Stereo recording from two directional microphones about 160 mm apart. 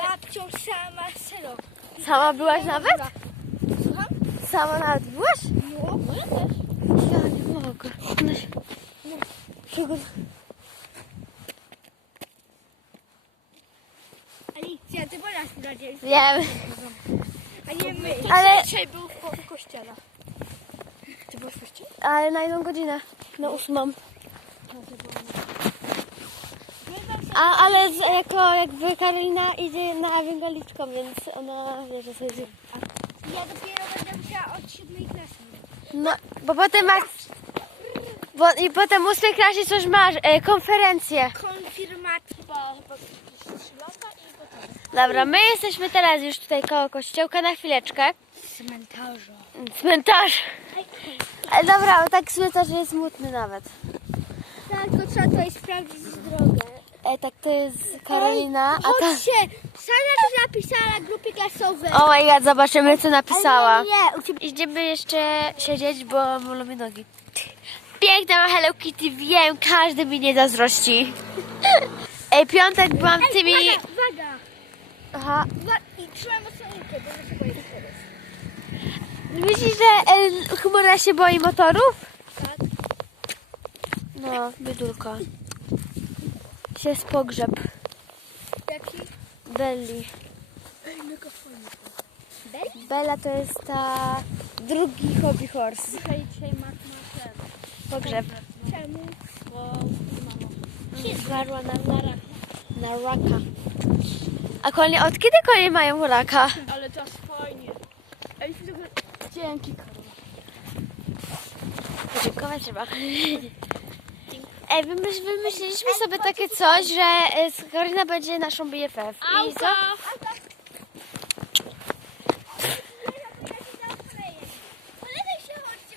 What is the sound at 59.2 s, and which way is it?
Speech, 45° left (ahead or behind).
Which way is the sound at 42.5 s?
35° left (ahead or behind).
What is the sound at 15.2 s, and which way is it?
Speech, 90° right.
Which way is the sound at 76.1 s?
35° left (ahead or behind).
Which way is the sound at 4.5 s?
20° right (ahead or behind).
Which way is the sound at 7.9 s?
40° right (ahead or behind).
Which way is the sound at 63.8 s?
20° left (ahead or behind).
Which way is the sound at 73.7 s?
65° left (ahead or behind).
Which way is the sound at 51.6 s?
25° right (ahead or behind).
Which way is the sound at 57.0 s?
35° right (ahead or behind).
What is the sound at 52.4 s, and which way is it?
Speech, 20° left (ahead or behind).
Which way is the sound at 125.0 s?
90° right.